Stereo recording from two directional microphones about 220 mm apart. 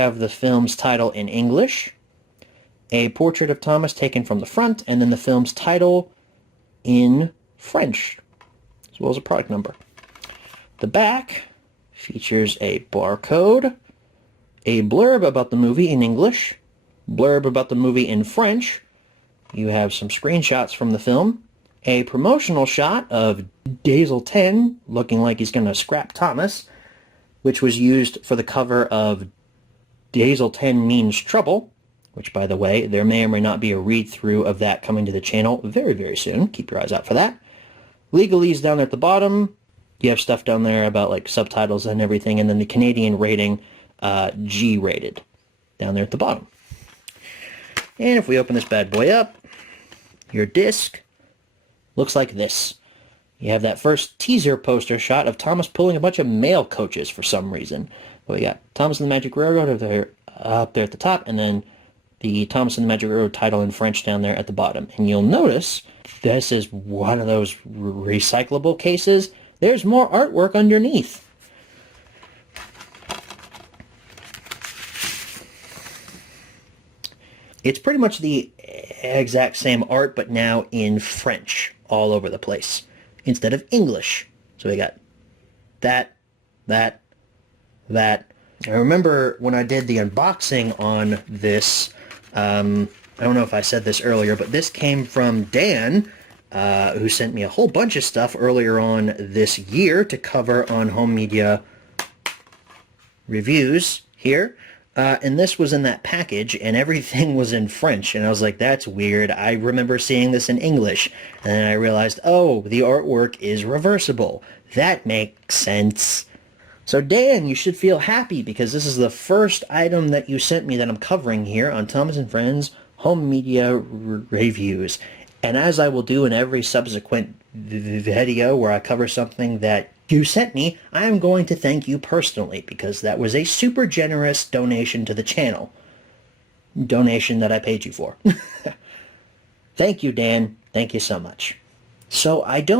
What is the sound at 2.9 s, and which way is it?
Speech, 25° right (ahead or behind).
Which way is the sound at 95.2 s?
45° right (ahead or behind).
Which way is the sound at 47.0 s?
35° right (ahead or behind).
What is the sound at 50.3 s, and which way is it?
Speech, 35° right (ahead or behind).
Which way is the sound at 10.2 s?
25° right (ahead or behind).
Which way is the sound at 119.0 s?
40° right (ahead or behind).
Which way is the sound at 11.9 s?
25° right (ahead or behind).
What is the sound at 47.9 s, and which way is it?
Speech, 35° right (ahead or behind).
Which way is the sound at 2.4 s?
25° right (ahead or behind).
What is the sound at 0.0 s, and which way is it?
Speech, 25° right (ahead or behind).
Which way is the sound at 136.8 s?
30° right (ahead or behind).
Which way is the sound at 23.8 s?
25° right (ahead or behind).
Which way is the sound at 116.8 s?
20° right (ahead or behind).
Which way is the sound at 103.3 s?
40° right (ahead or behind).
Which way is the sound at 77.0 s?
35° right (ahead or behind).